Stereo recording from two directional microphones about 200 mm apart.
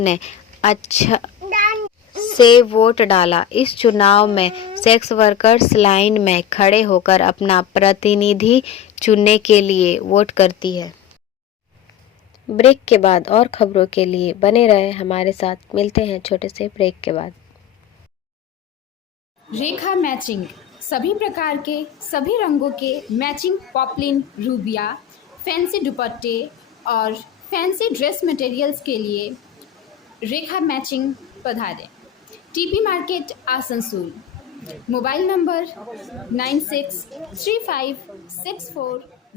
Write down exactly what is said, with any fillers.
ने अच्छा से वोट डाला। इस चुनाव में सेक्स वर्कर्स लाइन में खड़े होकर अपना प्रतिनिधि चुनने के लिए वोट करती है। ब्रेक के बाद और खबरों के लिए बने रहे हमारे साथ। मिलते हैं छोटे से ब्रेक के बाद। रेखा मैचिंग, सभी प्रकार के सभी रंगों के मैचिंग पॉपलिन, रूबिया, फैंसी दुपट्टे और फैंसी ड्रेस मटेरियल्स के लिए रेखा matching पधारें। TP market Asansol. Mobile number nine six three five six four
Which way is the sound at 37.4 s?
50° left (ahead or behind).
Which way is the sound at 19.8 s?
40° left (ahead or behind).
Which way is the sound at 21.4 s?
45° left (ahead or behind).